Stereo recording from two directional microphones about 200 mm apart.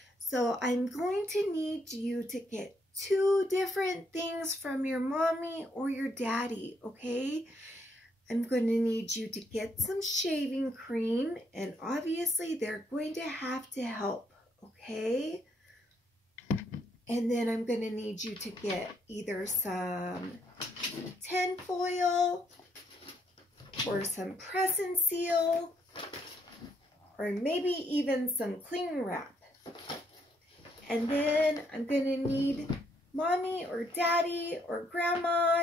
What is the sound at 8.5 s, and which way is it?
Speech, centre (ahead or behind).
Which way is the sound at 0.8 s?
Centre (ahead or behind).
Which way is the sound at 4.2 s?
10° right (ahead or behind).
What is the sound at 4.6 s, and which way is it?
A child's voice, centre (ahead or behind).